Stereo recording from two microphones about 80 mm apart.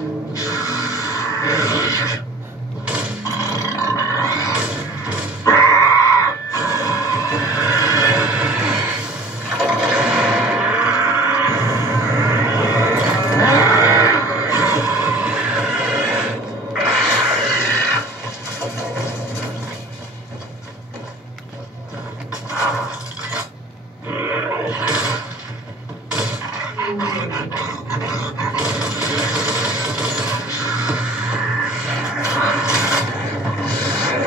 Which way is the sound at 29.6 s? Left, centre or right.
Centre.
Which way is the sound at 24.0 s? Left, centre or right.
Right.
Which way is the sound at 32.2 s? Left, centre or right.
Left.